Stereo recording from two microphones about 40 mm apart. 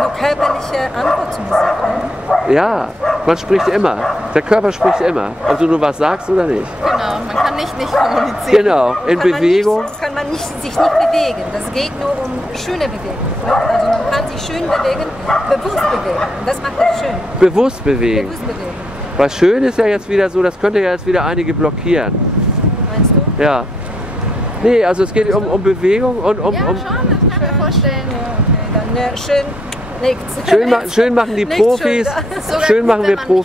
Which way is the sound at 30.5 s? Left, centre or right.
Centre.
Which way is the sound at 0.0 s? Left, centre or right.
Centre.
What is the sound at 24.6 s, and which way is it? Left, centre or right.
Speech, centre.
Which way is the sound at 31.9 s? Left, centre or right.
Centre.